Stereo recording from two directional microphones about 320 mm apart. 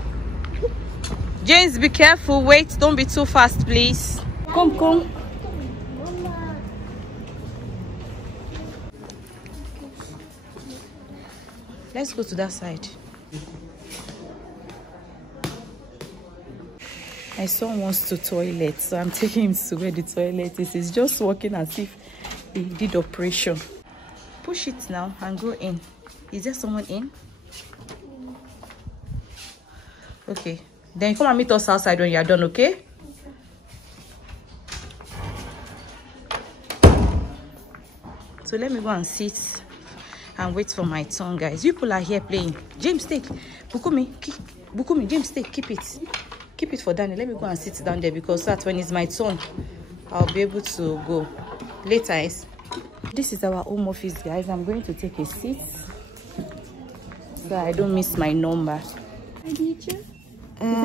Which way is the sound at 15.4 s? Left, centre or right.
Centre.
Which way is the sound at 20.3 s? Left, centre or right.
Centre.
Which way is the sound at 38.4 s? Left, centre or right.
Centre.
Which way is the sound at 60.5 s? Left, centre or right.
Centre.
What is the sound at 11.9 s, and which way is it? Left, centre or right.
Speech, centre.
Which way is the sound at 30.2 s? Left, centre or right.
Centre.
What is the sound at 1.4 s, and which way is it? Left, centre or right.
Speech, centre.